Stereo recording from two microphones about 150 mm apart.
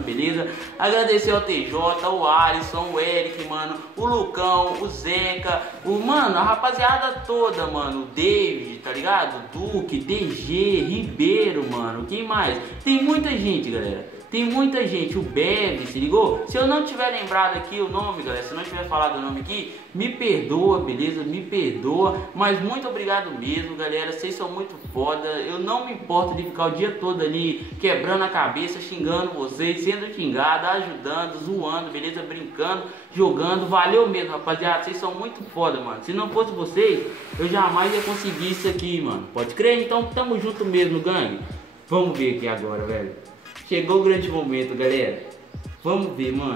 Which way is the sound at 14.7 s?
15° right (ahead or behind).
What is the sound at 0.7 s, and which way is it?
Speech, 15° right (ahead or behind).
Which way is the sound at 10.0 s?
15° right (ahead or behind).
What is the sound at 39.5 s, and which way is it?
Speech, 60° right (ahead or behind).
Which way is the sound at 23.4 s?
15° right (ahead or behind).